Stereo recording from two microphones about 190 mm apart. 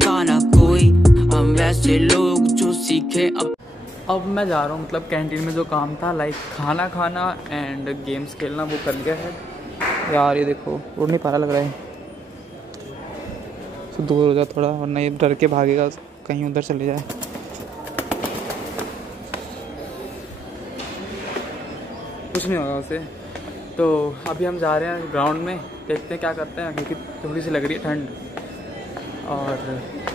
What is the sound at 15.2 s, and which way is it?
A woman's voice, 35° right (ahead or behind).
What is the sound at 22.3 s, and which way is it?
Speech, 10° left (ahead or behind).